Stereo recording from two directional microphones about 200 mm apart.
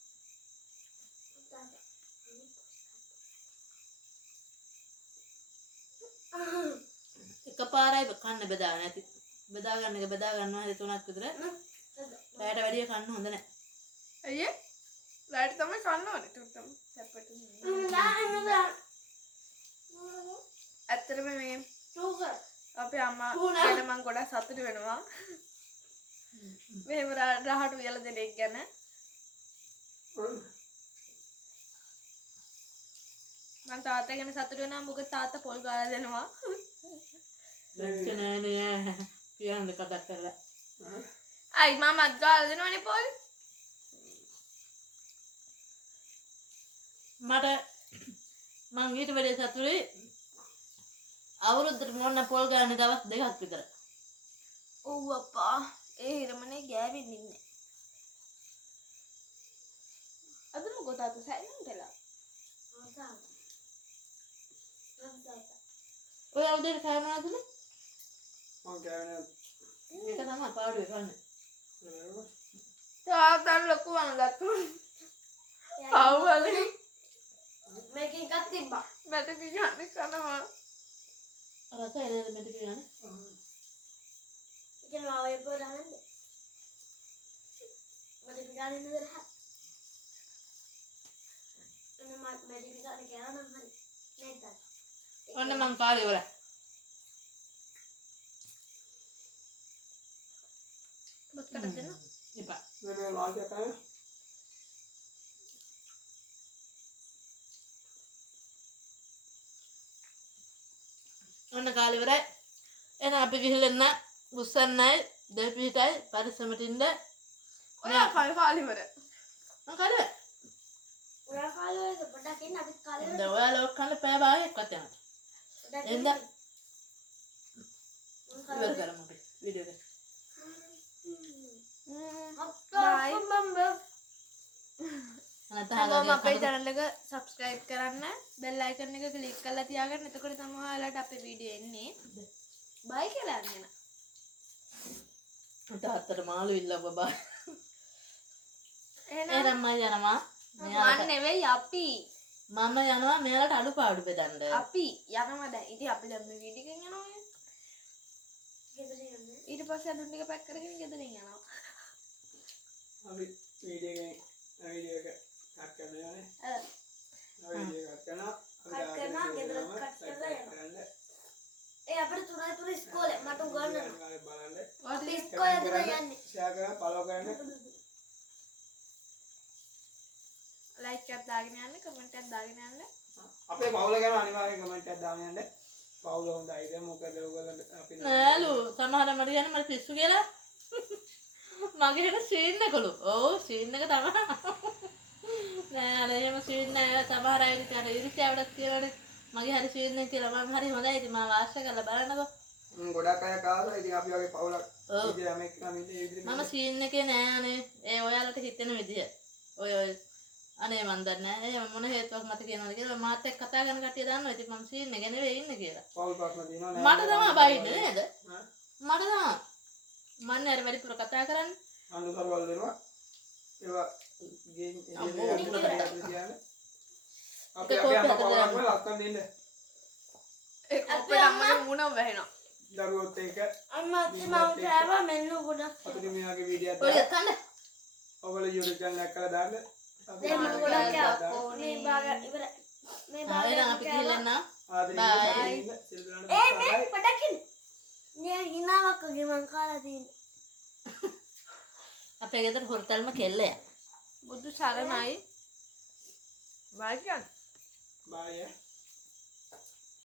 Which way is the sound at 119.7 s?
20° right (ahead or behind).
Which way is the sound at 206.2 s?
25° right (ahead or behind).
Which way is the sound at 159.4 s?
5° left (ahead or behind).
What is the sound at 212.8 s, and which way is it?
Speech, 25° right (ahead or behind).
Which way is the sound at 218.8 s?
20° right (ahead or behind).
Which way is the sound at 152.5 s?
25° right (ahead or behind).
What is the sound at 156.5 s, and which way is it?
Speech, 10° left (ahead or behind).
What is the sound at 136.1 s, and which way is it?
A woman's voice, 5° left (ahead or behind).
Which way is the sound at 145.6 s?
25° right (ahead or behind).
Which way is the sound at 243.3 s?
25° right (ahead or behind).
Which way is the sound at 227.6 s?
25° right (ahead or behind).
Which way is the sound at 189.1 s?
30° right (ahead or behind).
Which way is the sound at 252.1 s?
30° right (ahead or behind).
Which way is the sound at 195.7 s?
30° right (ahead or behind).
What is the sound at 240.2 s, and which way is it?
Speech, centre (ahead or behind).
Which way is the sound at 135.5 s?
25° right (ahead or behind).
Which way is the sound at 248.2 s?
10° right (ahead or behind).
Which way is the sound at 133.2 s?
5° right (ahead or behind).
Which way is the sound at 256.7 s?
10° left (ahead or behind).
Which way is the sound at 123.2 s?
20° right (ahead or behind).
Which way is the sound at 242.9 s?
25° right (ahead or behind).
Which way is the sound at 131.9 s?
5° left (ahead or behind).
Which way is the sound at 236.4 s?
20° right (ahead or behind).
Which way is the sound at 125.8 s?
25° right (ahead or behind).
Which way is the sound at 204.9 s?
25° right (ahead or behind).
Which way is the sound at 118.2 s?
5° left (ahead or behind).